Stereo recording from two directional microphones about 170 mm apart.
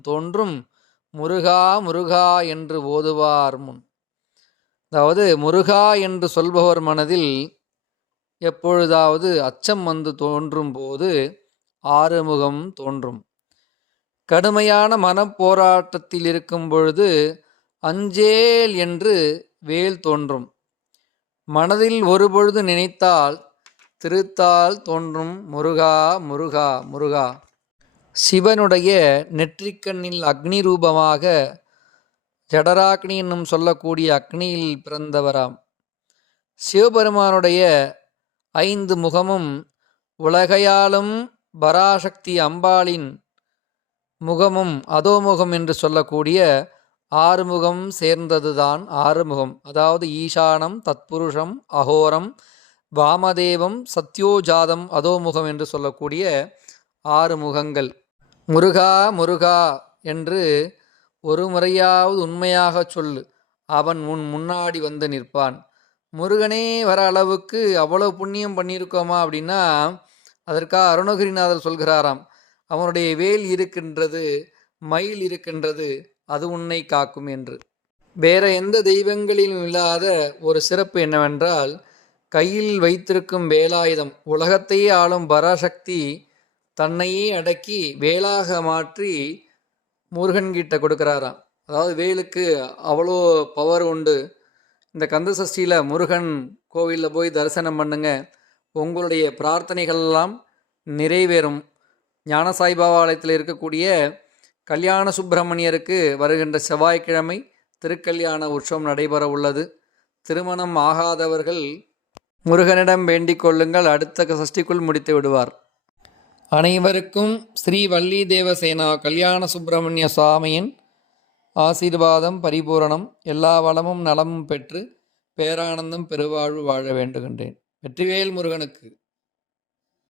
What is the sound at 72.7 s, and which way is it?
A man's voice, 35° left (ahead or behind).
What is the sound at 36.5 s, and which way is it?
A man's voice, 35° left (ahead or behind).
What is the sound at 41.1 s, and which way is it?
Speech, 30° left (ahead or behind).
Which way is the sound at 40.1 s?
40° left (ahead or behind).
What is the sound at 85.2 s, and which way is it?
A man's voice, 30° left (ahead or behind).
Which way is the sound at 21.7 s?
40° left (ahead or behind).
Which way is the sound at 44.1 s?
40° left (ahead or behind).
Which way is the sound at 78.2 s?
30° left (ahead or behind).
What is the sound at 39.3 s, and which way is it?
Speech, 25° left (ahead or behind).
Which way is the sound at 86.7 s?
35° left (ahead or behind).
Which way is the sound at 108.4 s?
25° left (ahead or behind).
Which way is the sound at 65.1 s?
40° left (ahead or behind).